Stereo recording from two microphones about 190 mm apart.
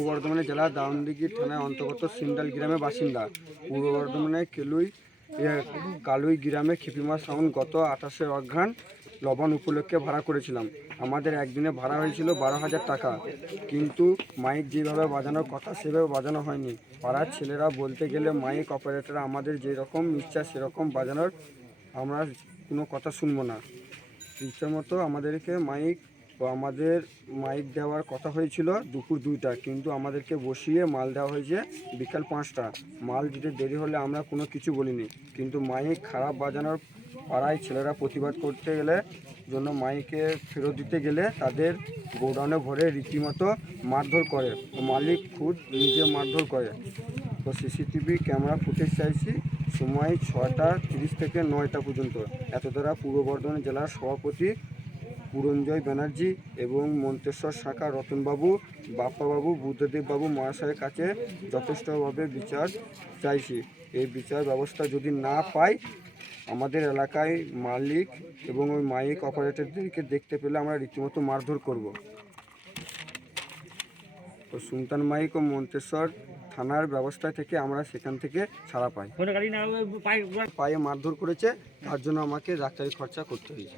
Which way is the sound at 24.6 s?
Centre (ahead or behind).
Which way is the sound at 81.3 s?
15° left (ahead or behind).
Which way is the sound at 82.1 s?
Centre (ahead or behind).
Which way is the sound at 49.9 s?
Centre (ahead or behind).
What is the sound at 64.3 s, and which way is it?
Speech, centre (ahead or behind).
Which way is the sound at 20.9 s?
5° right (ahead or behind).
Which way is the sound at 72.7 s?
10° right (ahead or behind).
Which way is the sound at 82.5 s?
15° left (ahead or behind).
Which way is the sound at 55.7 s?
Centre (ahead or behind).